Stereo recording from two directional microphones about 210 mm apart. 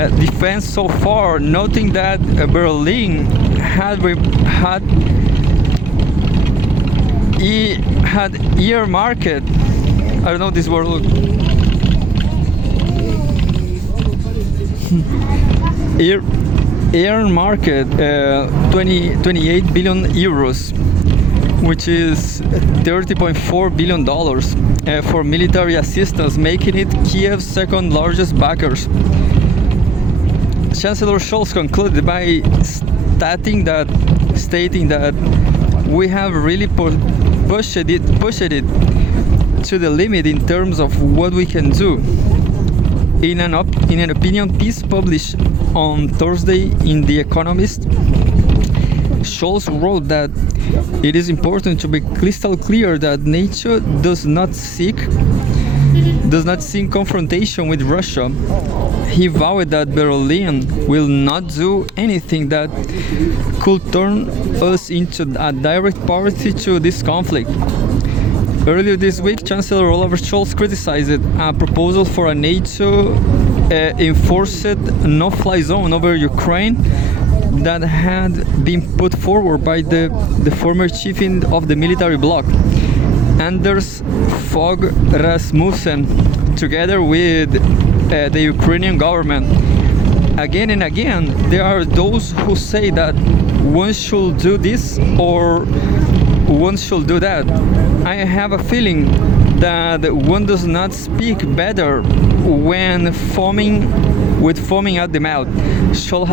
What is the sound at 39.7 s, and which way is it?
Speech, 40° left (ahead or behind).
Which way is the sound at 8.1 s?
40° left (ahead or behind).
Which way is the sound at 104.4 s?
45° left (ahead or behind).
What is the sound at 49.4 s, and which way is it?
Speech, 40° left (ahead or behind).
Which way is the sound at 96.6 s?
45° left (ahead or behind).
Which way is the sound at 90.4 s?
40° left (ahead or behind).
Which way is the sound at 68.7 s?
40° left (ahead or behind).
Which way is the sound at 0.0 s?
40° left (ahead or behind).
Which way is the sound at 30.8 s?
40° left (ahead or behind).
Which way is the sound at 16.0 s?
35° left (ahead or behind).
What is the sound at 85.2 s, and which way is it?
Speech, 45° left (ahead or behind).